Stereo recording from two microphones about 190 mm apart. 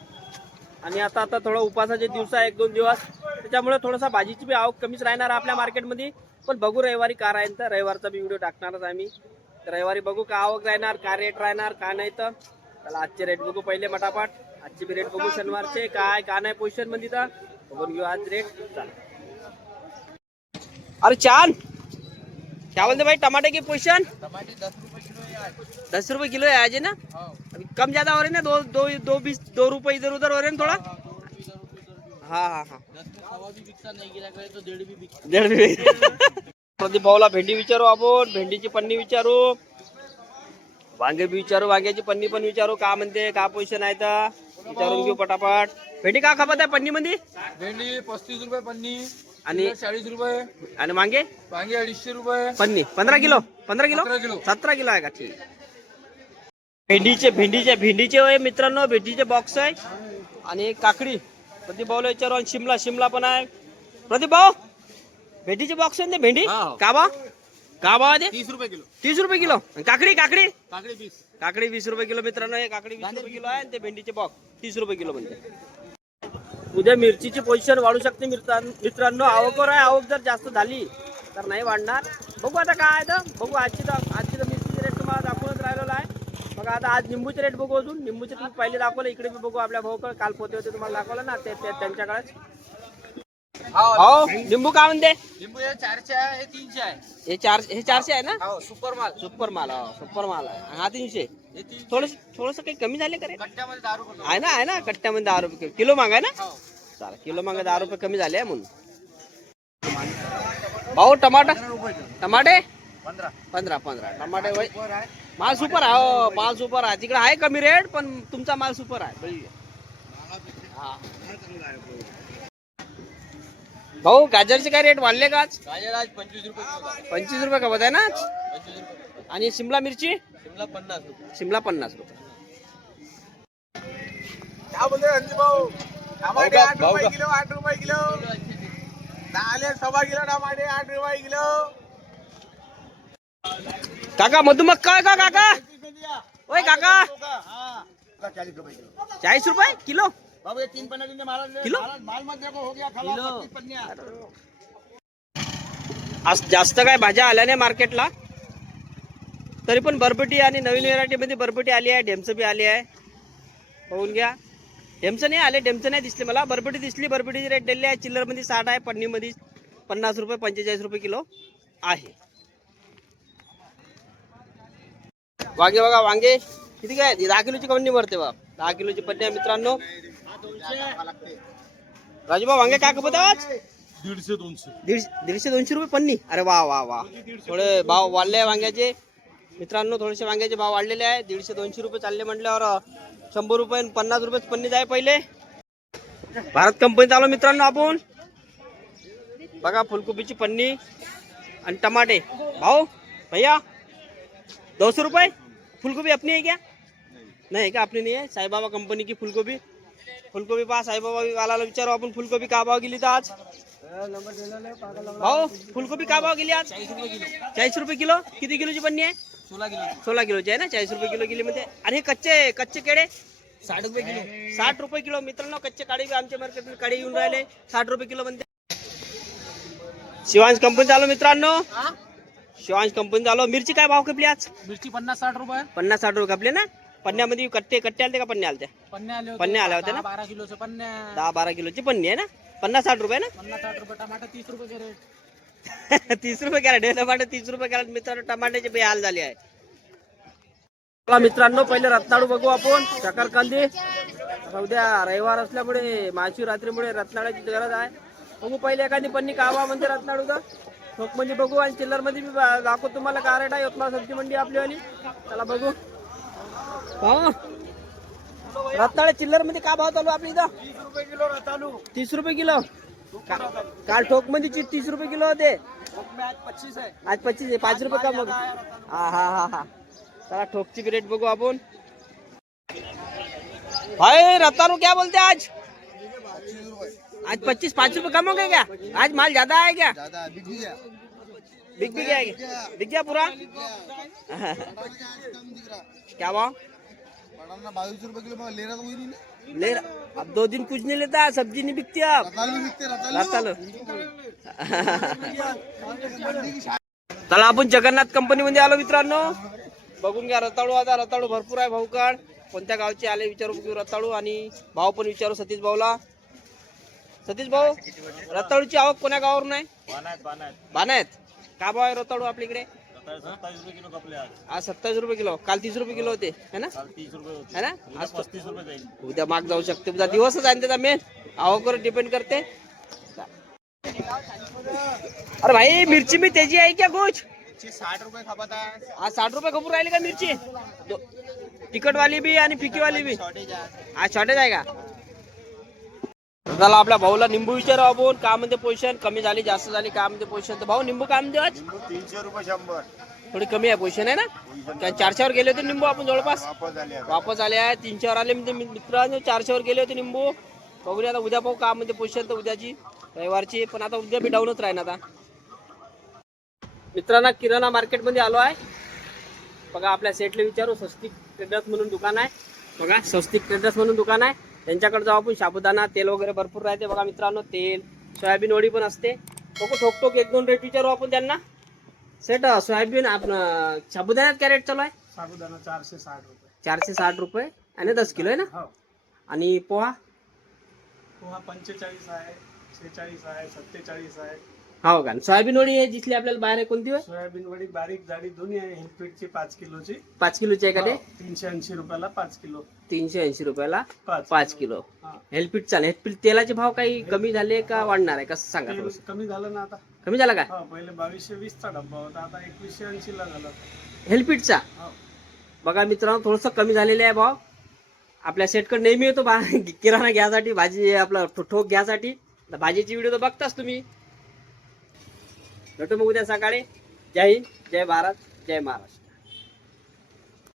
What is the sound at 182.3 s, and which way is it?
Speech, 5° right (ahead or behind).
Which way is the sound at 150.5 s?
30° right (ahead or behind).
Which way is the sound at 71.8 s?
15° right (ahead or behind).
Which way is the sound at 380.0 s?
15° right (ahead or behind).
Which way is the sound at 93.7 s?
15° right (ahead or behind).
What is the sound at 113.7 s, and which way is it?
Speech, 5° right (ahead or behind).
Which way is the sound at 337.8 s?
5° left (ahead or behind).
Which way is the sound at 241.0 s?
5° right (ahead or behind).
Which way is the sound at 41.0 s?
Centre (ahead or behind).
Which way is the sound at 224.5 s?
5° right (ahead or behind).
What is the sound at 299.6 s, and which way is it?
A man's voice, 10° right (ahead or behind).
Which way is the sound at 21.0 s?
5° right (ahead or behind).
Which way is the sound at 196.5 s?
5° right (ahead or behind).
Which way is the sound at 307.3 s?
5° right (ahead or behind).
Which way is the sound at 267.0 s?
65° right (ahead or behind).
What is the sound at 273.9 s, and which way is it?
A man's voice, 15° right (ahead or behind).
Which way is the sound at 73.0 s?
25° left (ahead or behind).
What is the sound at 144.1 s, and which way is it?
Speech, centre (ahead or behind).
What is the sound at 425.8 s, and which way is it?
Speech, 5° right (ahead or behind).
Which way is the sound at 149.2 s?
15° right (ahead or behind).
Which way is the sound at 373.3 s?
20° right (ahead or behind).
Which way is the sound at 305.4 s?
20° left (ahead or behind).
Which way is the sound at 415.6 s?
15° right (ahead or behind).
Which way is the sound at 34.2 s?
Centre (ahead or behind).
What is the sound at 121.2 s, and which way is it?
Speech, 55° left (ahead or behind).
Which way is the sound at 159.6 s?
5° right (ahead or behind).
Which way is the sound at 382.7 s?
10° right (ahead or behind).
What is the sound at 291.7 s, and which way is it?
A man's voice, 10° right (ahead or behind).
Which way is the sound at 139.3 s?
5° left (ahead or behind).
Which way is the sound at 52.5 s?
20° right (ahead or behind).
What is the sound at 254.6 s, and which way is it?
Speech, 15° right (ahead or behind).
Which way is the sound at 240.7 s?
30° right (ahead or behind).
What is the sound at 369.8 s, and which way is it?
Speech, 5° right (ahead or behind).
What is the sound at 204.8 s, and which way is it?
A man's voice, 10° right (ahead or behind).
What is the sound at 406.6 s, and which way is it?
Speech, 5° right (ahead or behind).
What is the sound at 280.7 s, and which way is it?
A man's voice, centre (ahead or behind).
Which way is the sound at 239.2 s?
5° right (ahead or behind).